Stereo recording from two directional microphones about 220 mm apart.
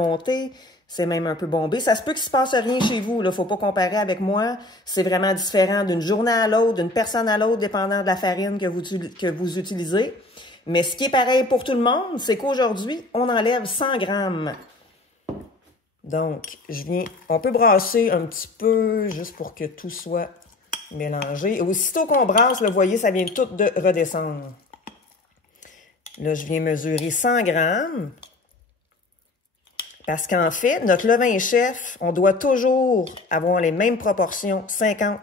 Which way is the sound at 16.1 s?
40° left (ahead or behind).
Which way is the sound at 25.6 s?
35° left (ahead or behind).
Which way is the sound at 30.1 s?
35° left (ahead or behind).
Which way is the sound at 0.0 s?
20° left (ahead or behind).